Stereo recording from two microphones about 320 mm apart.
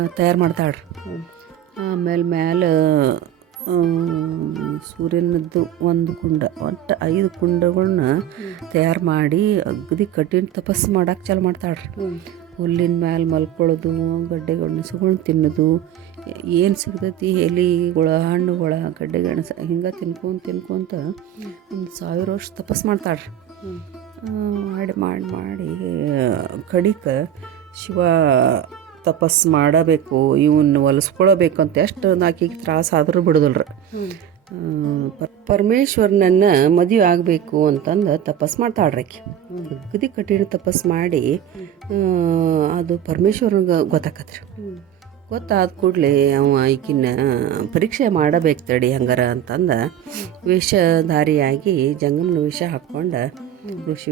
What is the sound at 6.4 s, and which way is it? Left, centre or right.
A woman's voice, right.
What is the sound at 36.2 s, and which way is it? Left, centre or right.
Speech, right.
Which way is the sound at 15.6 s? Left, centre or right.
Right.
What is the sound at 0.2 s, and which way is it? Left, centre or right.
A woman's voice, right.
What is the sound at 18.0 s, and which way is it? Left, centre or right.
Speech, right.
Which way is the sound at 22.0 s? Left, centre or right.
Right.